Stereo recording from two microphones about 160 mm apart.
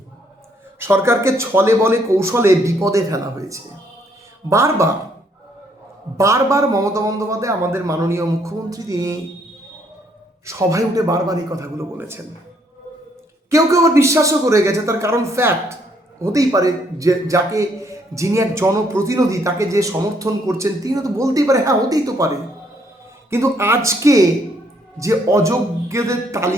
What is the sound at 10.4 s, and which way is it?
Speech, 20° right (ahead or behind).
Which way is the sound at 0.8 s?
15° right (ahead or behind).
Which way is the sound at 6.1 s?
20° right (ahead or behind).